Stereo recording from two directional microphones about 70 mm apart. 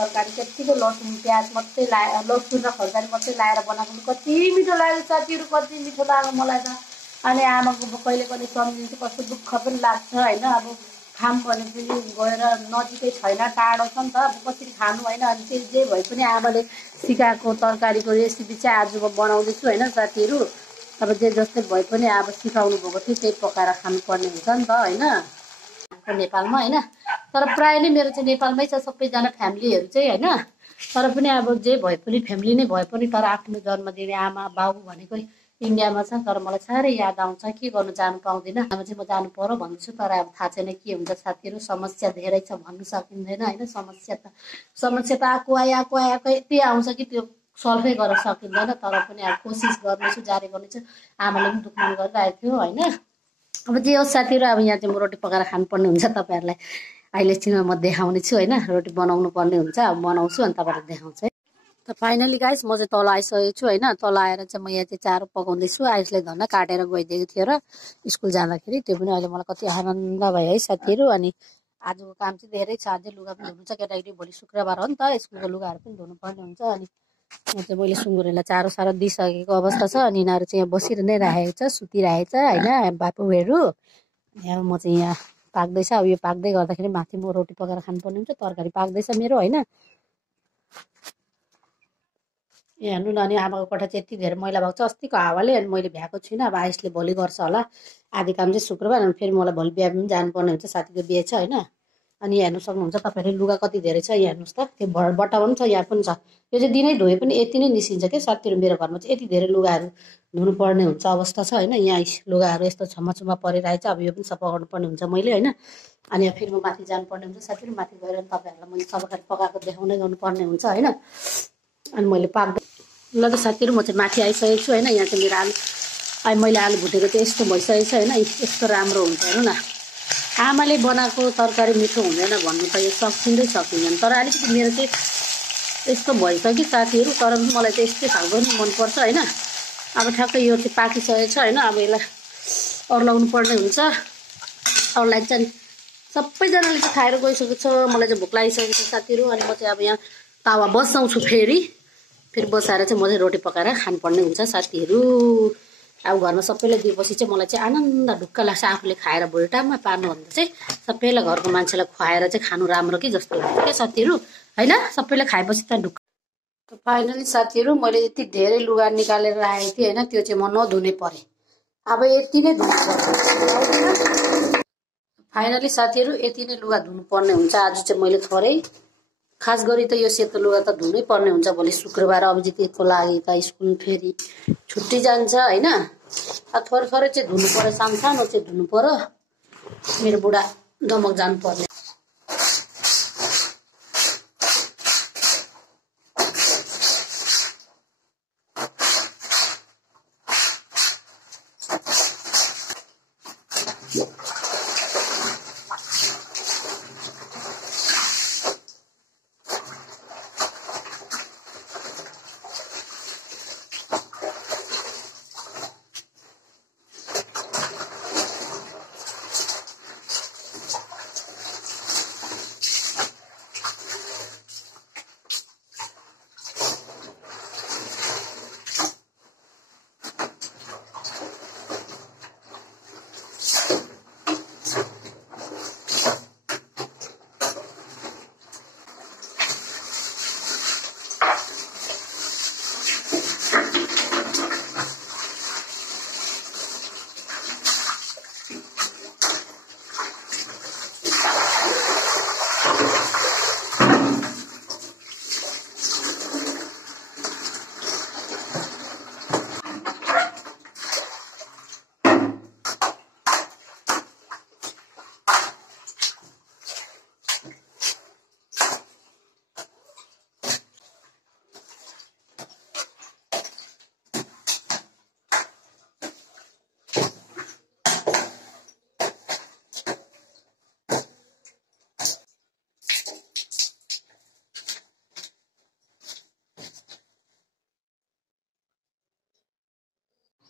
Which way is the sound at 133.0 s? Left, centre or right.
Left.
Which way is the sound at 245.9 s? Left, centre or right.
Right.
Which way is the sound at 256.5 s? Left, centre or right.
Right.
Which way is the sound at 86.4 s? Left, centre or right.
Centre.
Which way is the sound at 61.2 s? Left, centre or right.
Centre.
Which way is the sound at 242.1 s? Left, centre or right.
Right.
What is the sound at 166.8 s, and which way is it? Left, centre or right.
A woman's voice, centre.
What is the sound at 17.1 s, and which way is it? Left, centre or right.
Speech, left.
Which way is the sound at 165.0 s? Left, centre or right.
Centre.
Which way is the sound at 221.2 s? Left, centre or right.
Left.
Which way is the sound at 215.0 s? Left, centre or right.
Right.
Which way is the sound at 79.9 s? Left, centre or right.
Centre.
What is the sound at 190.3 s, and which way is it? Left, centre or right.
Speech, right.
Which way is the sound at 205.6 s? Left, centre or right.
Left.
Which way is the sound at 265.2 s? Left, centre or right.
Right.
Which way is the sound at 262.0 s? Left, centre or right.
Left.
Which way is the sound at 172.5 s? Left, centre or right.
Left.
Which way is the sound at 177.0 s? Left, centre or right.
Left.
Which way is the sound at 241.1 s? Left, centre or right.
Right.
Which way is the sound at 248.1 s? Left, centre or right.
Right.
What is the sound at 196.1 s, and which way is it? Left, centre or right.
Wood, right.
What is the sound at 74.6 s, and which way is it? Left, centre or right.
Speech, centre.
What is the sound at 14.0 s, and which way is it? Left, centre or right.
Speech, left.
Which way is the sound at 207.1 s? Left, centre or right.
Left.